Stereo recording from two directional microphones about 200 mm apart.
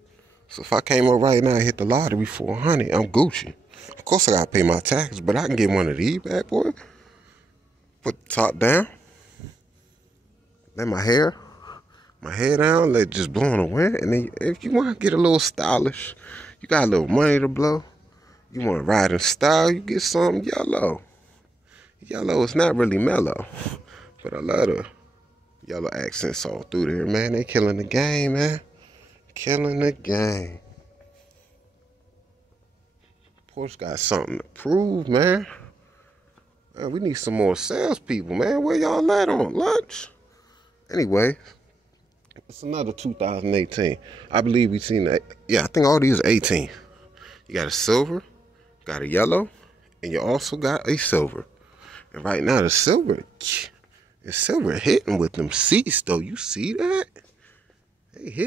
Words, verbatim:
So if I came up right now and hit the lottery for a hundred, I'm Gucci. Of course I gotta pay my taxes, but I can get one of these bad boy. Put the top down. Let my hair, my hair down, let it just blow in the wind. And then if you want to get a little stylish, you got a little money to blow, you want to ride in style, you get something yellow. Yellow is not really mellow, but I love the yellow accents all through there, man. They killing the game, man. Killing the game. Porsche got something to prove, man. Man, we need some more salespeople, man. Where y'all at on lunch? Anyway, it's another two thousand eighteen. I believe we've seen that. Yeah, I think all these are eighteen. You got a silver, got a yellow, and you also got a silver. And right now, the silver, the silver hitting with them seats, though. You see that? They hit.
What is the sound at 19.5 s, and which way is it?
Speech, centre (ahead or behind).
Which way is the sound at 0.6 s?
Centre (ahead or behind).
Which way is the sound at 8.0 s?
5° left (ahead or behind).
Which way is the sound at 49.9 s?
Centre (ahead or behind).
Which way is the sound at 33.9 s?
10° right (ahead or behind).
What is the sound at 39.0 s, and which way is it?
Speech, centre (ahead or behind).